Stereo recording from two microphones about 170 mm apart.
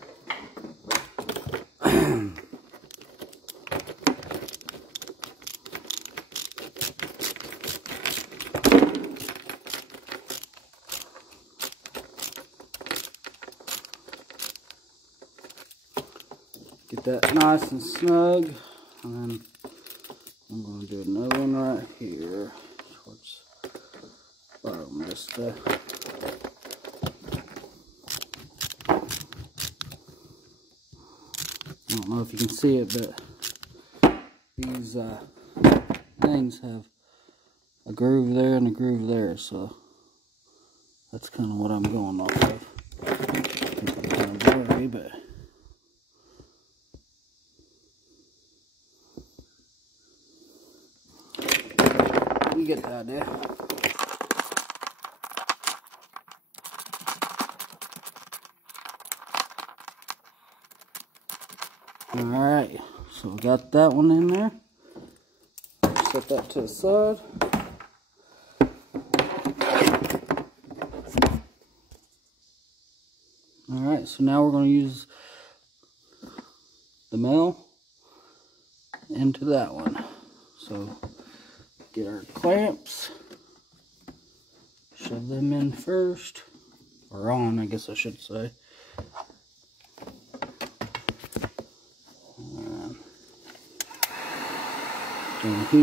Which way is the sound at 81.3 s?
Centre (ahead or behind).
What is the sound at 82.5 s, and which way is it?
Speech, centre (ahead or behind).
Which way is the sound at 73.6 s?
20° right (ahead or behind).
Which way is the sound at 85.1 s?
Centre (ahead or behind).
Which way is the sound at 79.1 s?
5° right (ahead or behind).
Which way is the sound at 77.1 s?
15° right (ahead or behind).